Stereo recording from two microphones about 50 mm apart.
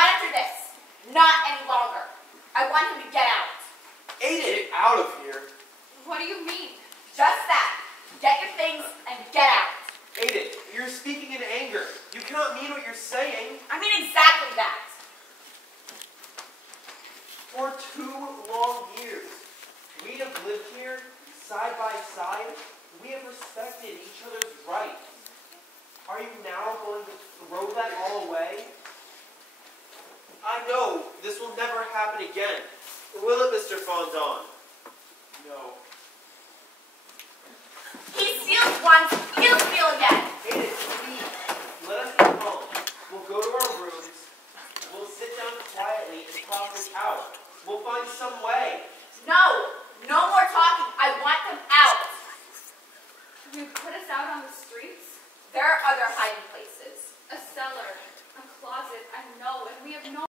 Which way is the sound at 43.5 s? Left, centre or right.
Left.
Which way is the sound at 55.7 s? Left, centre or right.
Left.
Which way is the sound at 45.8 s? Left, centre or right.
Left.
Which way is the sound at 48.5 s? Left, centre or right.
Centre.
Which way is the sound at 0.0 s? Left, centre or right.
Centre.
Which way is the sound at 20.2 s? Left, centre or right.
Centre.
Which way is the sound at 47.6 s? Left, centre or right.
Centre.